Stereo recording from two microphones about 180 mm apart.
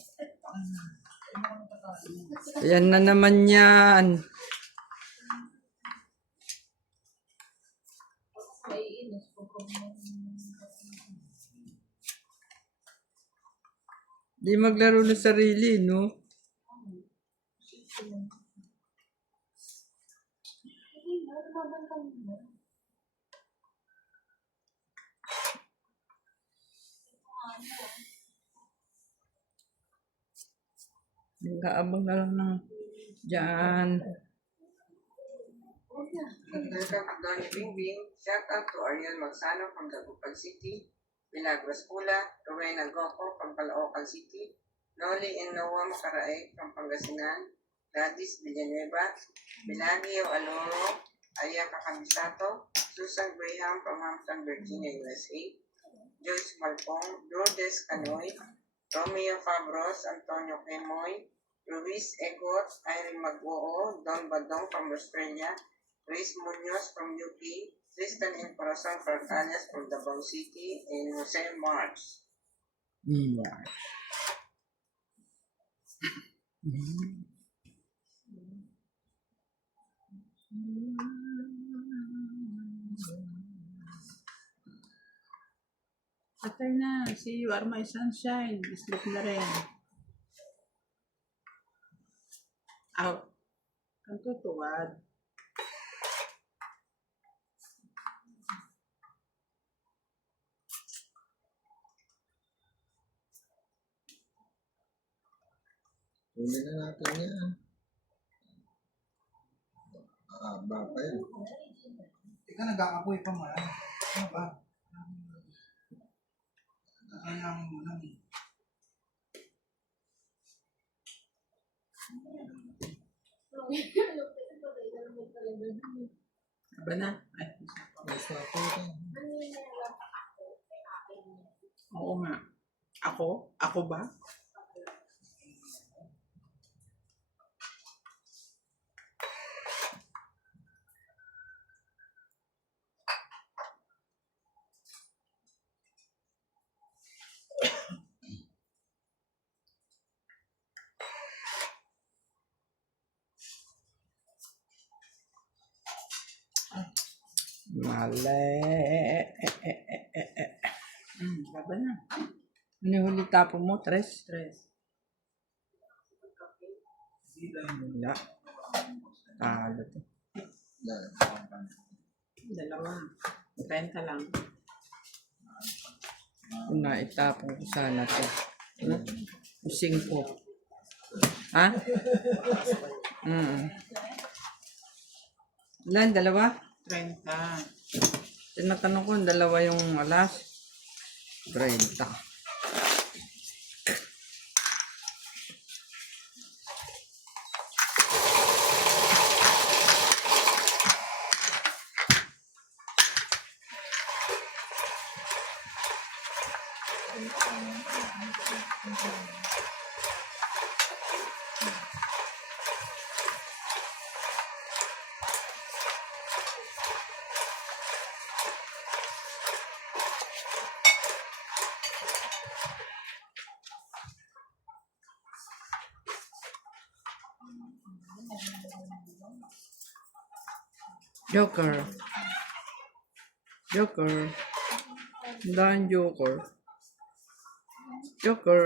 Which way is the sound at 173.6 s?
Centre (ahead or behind).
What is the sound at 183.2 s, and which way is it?
Chicken, 60° right (ahead or behind).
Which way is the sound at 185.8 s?
75° right (ahead or behind).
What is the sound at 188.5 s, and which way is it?
Speech, 75° right (ahead or behind).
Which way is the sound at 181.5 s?
65° right (ahead or behind).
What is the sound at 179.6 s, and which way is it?
Speech, 70° right (ahead or behind).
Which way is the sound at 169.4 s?
75° right (ahead or behind).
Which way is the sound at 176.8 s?
75° right (ahead or behind).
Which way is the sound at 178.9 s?
65° right (ahead or behind).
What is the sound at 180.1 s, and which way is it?
Speech, 90° right.